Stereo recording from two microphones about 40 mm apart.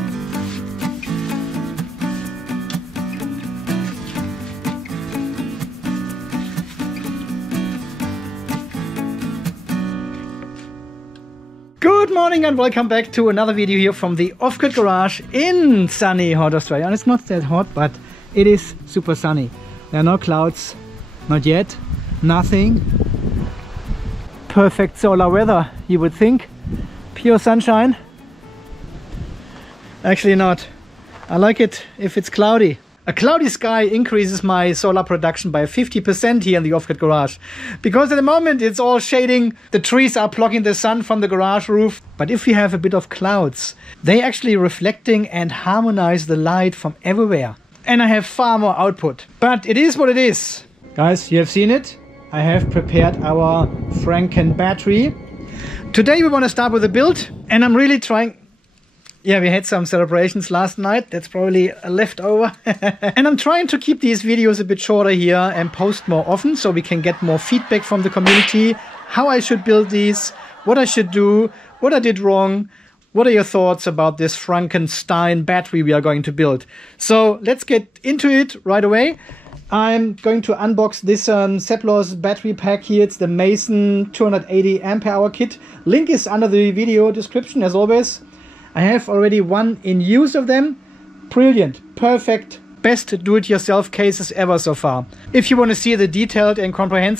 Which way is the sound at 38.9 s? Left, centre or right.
Centre.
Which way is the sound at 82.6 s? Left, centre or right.
Right.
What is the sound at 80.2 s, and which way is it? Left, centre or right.
Speech, right.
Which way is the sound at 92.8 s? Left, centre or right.
Left.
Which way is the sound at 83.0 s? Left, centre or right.
Right.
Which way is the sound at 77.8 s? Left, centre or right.
Left.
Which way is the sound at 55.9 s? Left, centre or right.
Centre.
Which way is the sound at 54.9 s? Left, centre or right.
Right.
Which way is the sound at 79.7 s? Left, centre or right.
Centre.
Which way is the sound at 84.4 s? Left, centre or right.
Right.